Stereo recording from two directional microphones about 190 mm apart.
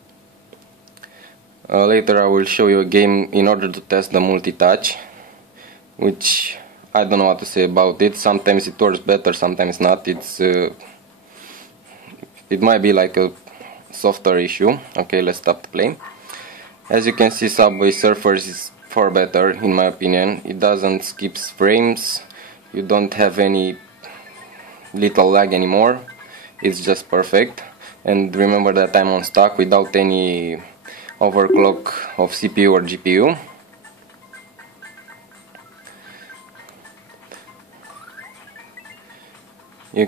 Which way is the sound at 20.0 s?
45° right (ahead or behind).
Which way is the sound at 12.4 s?
50° right (ahead or behind).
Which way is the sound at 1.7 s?
50° right (ahead or behind).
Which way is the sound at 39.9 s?
50° right (ahead or behind).